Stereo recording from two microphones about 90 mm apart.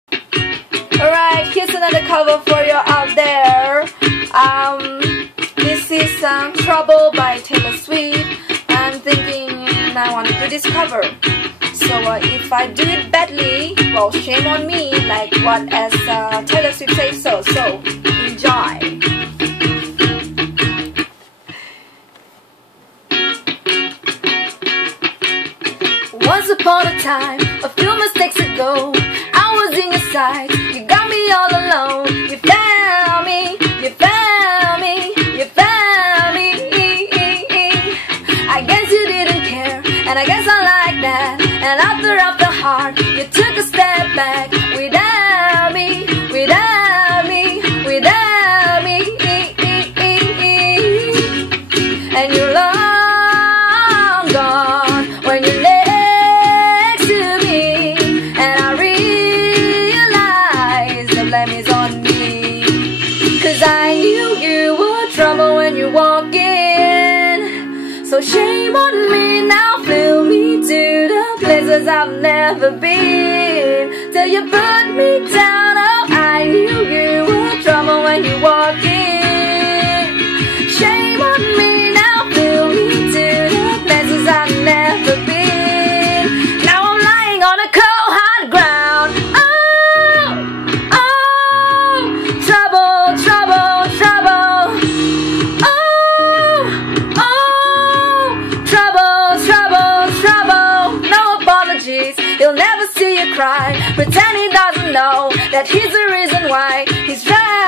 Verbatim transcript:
Alright, here's another cover for you out there. Um, this is um, Trouble by Taylor Swift. I'm thinking I want to do this cover. So uh, if I do it badly, well, shame on me, like what as uh, Taylor Swift says so. So, enjoy. Once upon a time, a few mistakes ago, I was in your sight, you got me all alone. You found me, you found me, you found me. I guess you didn't care, and I guess I like that. And after after heart, you took a step back. Without me, without me, without me. And you're long gone when you're next to me. And I realize the blame is on me. Cause I knew you were trouble when you walked in. So shame on me now, flew me to the places I've never been. Till you put me down, oh, I knew you were trouble when you walked in. Shame on me now, flew me to the places I've never been. Now I'm lying on a cold hard ground. Oh, oh, trouble, trouble, trouble. Oh, oh, trouble, trouble, trouble. No apologies, he'll never see you cry. Pretend he doesn't know that he's the reason why he's right.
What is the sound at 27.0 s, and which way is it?
Music, 20° right (ahead or behind).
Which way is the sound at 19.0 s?
45° left (ahead or behind).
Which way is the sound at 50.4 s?
50° left (ahead or behind).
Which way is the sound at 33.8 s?
20° right (ahead or behind).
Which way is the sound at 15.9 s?
40° left (ahead or behind).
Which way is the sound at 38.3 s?
20° right (ahead or behind).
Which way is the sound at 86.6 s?
20° right (ahead or behind).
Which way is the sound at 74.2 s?
20° right (ahead or behind).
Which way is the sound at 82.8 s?
45° left (ahead or behind).